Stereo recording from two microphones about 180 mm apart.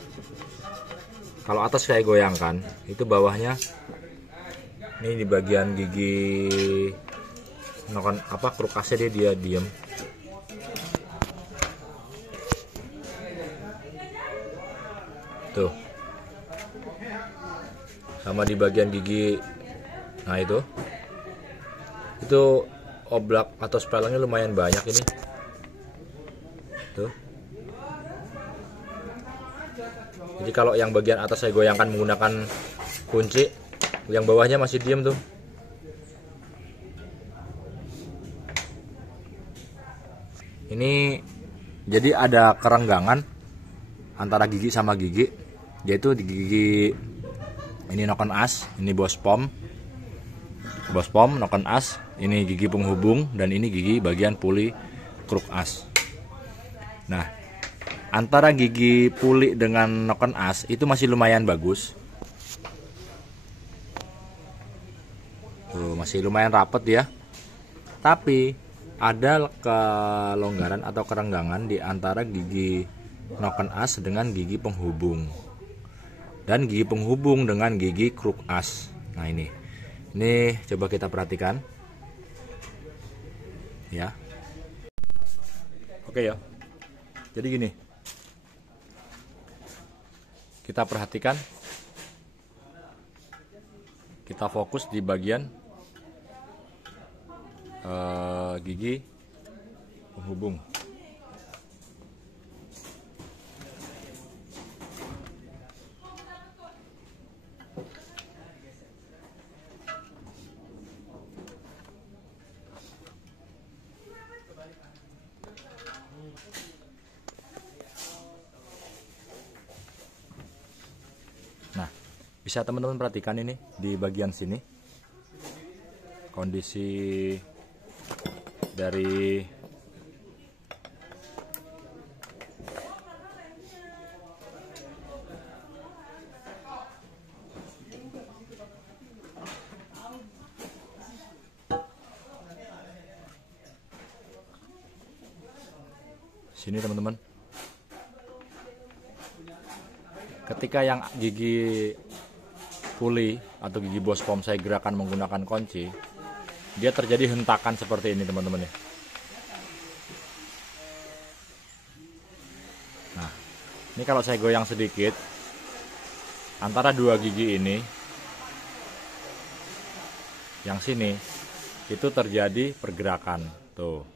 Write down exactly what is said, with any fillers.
Kalau atas saya goyangkan, itu bawahnya ini di bagian gigi noken apa krukasnya dia dia diem. Tuh. Sama di bagian gigi. Nah, itu. Itu oblak atau spelengnya lumayan banyak ini. Tuh. Jadi kalau yang bagian atas saya goyangkan menggunakan kunci, yang bawahnya masih diem tuh. Ini jadi ada kerenggangan antara gigi sama gigi, yaitu di gigi ini noken as, ini bos pom, bos pom noken as, ini gigi penghubung, dan ini gigi bagian puli kruk as. Nah, antara gigi puli dengan noken as itu masih lumayan bagus. Tuh, masih lumayan rapet ya. Tapi ada kelonggaran atau kerenggangan di antara gigi noken as dengan gigi penghubung. Dan gigi penghubung dengan gigi kruk as. Nah, ini. Ini coba kita perhatikan. Ya. Oke ya. Jadi gini. Kita perhatikan. Kita fokus di bagian Uh, gigi penghubung. Nah, bisa teman-teman perhatikan ini di bagian sini kondisi dari sini teman-teman. Ketika yang gigi puli atau gigi bos pom saya gerakan menggunakan kunci, dia terjadi hentakan seperti ini teman-teman ya. Nah, ini kalau saya goyang sedikit antara dua gigi ini, yang sini itu terjadi pergerakan tuh.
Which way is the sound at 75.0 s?
Centre (ahead or behind).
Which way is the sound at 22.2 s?
5° right (ahead or behind).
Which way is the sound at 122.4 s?
Centre (ahead or behind).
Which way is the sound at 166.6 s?
10° right (ahead or behind).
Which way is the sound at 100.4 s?
35° left (ahead or behind).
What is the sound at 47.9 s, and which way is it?
Speech, 10° right (ahead or behind).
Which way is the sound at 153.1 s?
10° right (ahead or behind).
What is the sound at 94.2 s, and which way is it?
A man's voice, 5° right (ahead or behind).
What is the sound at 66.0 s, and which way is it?
Speech, 5° right (ahead or behind).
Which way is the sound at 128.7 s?
Centre (ahead or behind).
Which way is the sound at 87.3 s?
15° right (ahead or behind).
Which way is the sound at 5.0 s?
10° right (ahead or behind).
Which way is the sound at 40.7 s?
5° right (ahead or behind).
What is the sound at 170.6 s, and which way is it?
Speech, 10° right (ahead or behind).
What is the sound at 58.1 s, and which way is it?
Speech, 10° right (ahead or behind).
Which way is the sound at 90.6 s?
10° right (ahead or behind).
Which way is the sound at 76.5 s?
10° right (ahead or behind).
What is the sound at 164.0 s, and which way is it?
Speech, 10° right (ahead or behind).